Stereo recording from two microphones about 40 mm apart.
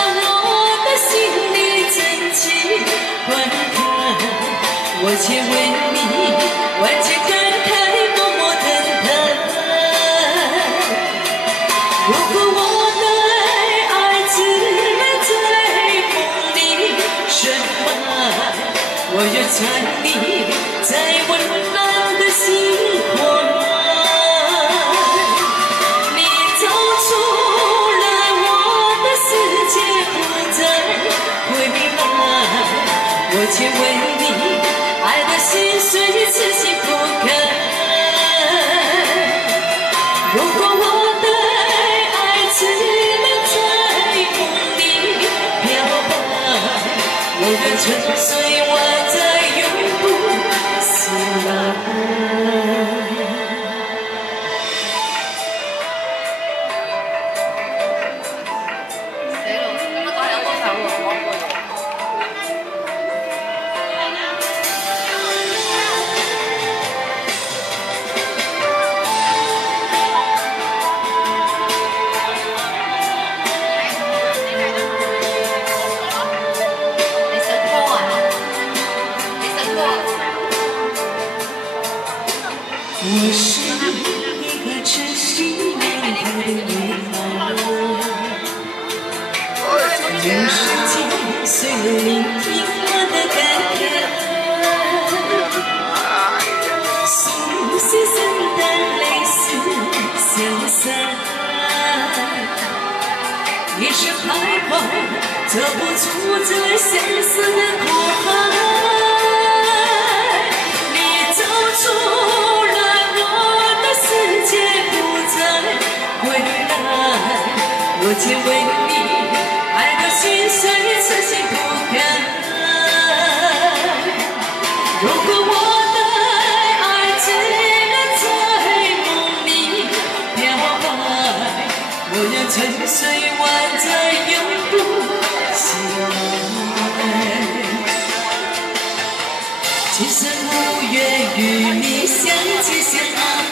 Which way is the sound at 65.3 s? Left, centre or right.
Centre.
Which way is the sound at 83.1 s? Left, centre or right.
Centre.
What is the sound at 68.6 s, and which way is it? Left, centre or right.
Music, centre.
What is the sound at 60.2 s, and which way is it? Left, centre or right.
Chatter, centre.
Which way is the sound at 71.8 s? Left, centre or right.
Centre.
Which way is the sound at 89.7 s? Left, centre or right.
Centre.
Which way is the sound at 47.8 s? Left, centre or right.
Centre.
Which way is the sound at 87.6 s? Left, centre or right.
Centre.